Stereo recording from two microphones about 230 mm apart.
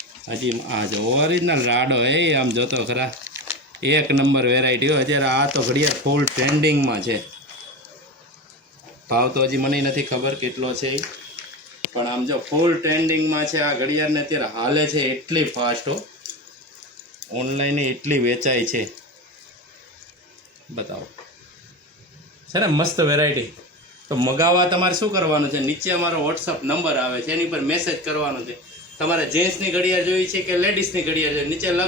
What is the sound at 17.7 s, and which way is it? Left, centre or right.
Speech, right.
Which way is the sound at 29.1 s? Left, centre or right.
Centre.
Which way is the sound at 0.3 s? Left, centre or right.
Right.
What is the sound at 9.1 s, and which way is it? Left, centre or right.
Speech, right.